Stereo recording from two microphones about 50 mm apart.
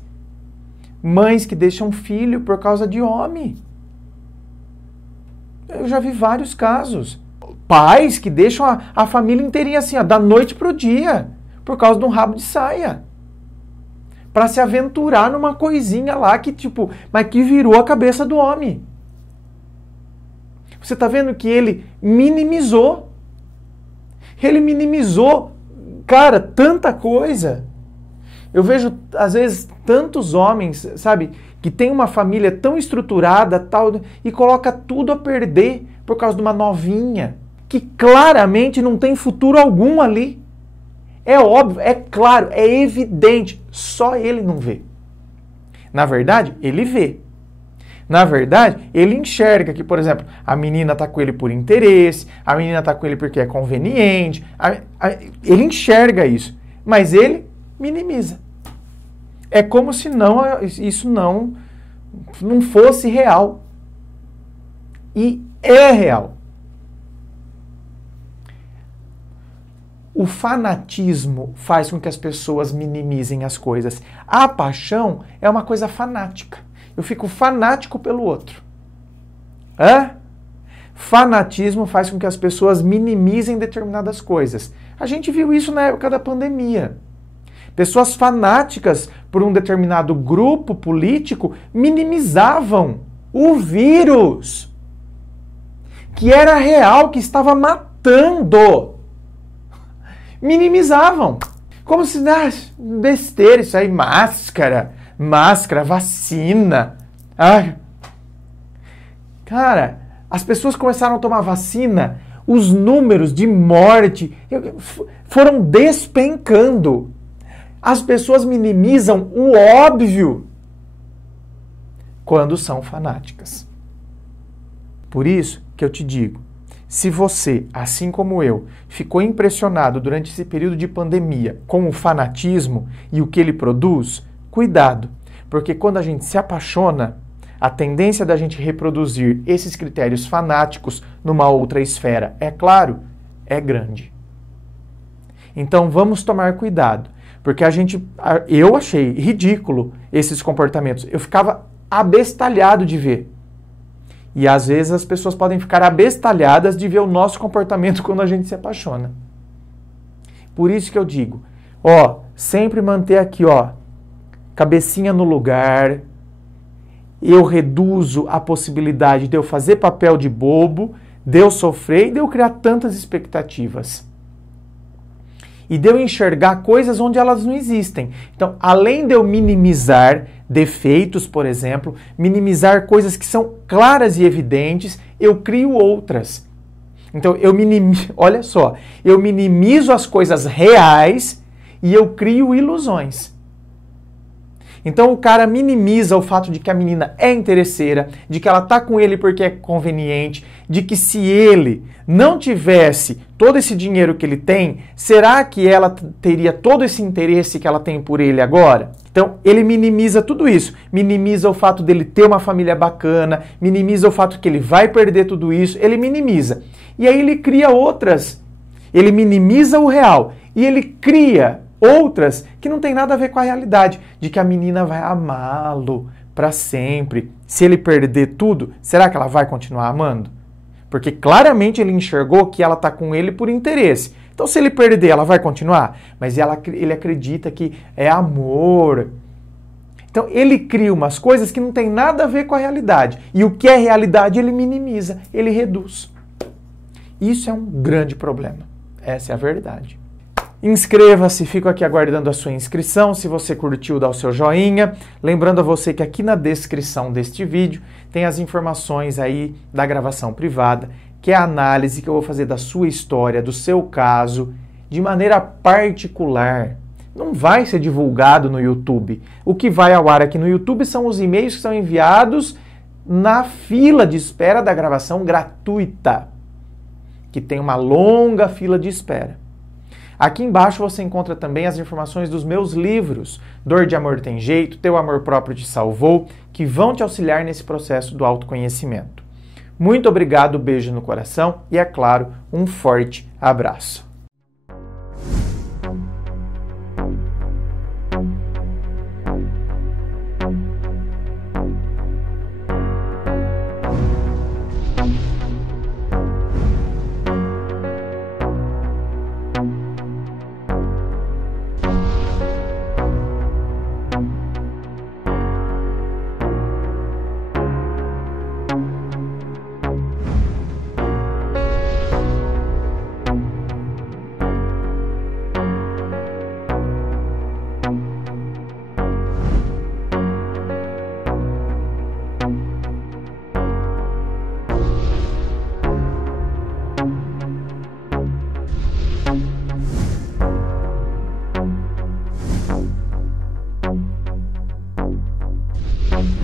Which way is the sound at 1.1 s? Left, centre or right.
Centre.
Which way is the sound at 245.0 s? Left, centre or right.
Centre.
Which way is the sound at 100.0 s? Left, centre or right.
Centre.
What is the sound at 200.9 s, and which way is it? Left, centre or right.
Speech, centre.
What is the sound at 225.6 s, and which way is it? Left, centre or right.
Speech, centre.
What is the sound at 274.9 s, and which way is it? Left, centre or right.
Speech, centre.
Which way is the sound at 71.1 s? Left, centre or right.
Centre.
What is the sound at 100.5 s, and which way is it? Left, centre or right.
A woman's voice, centre.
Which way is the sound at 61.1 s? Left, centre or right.
Centre.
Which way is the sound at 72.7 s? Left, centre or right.
Centre.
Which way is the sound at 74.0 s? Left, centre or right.
Centre.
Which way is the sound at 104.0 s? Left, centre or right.
Right.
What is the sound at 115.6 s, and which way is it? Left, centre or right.
Speech, centre.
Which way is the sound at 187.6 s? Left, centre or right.
Centre.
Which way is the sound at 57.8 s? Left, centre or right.
Centre.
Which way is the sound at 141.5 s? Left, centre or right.
Centre.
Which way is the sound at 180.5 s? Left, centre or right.
Centre.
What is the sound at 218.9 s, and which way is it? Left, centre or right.
Speech, centre.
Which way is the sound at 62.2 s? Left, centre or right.
Centre.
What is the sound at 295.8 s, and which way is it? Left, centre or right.
Music, centre.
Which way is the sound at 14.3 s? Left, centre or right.
Centre.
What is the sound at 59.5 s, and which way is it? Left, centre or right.
Speech, centre.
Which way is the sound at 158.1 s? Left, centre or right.
Right.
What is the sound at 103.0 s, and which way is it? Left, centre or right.
A woman's voice, right.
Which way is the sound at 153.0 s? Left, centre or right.
Right.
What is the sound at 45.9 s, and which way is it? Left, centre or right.
Speech, centre.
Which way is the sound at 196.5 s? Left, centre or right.
Right.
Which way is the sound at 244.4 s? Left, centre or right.
Right.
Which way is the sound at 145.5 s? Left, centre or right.
Centre.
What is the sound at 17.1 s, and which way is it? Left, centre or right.
Speech, centre.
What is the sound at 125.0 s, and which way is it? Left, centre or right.
Speech, centre.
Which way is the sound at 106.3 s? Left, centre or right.
Centre.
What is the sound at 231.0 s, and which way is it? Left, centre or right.
Speech, centre.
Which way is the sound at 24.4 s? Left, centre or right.
Centre.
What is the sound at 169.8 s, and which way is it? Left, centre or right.
Speech, centre.